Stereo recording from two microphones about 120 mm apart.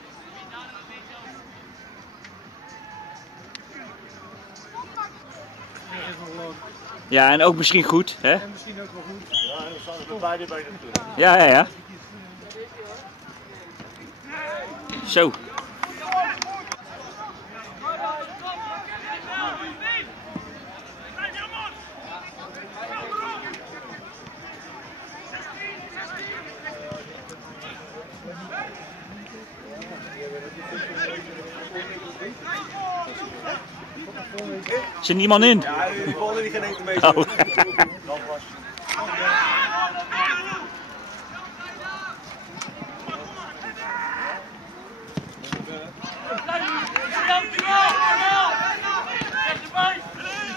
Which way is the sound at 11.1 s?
45° left (ahead or behind).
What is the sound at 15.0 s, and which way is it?
Speech, 50° left (ahead or behind).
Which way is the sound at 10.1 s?
5° left (ahead or behind).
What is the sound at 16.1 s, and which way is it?
Chop, 25° right (ahead or behind).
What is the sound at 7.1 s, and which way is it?
Speech, 45° left (ahead or behind).